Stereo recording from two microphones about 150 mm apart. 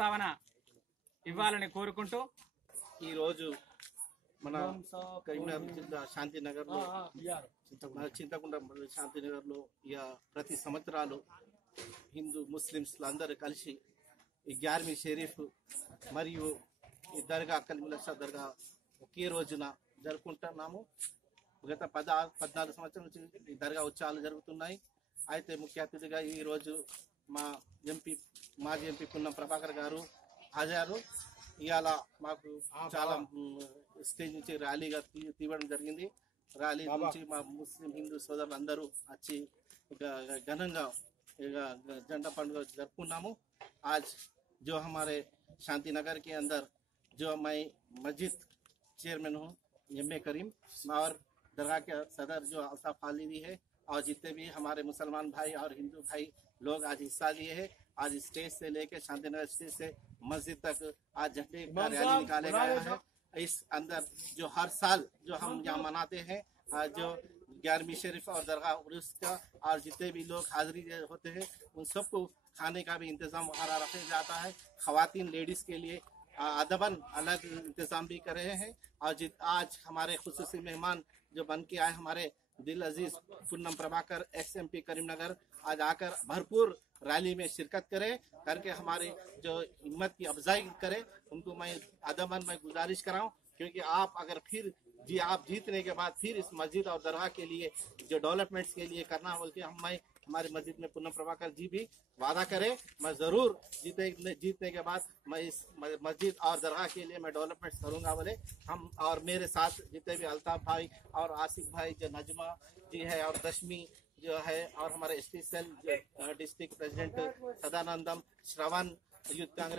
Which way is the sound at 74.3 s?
Centre (ahead or behind).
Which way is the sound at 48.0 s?
Centre (ahead or behind).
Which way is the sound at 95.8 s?
5° right (ahead or behind).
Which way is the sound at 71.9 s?
Centre (ahead or behind).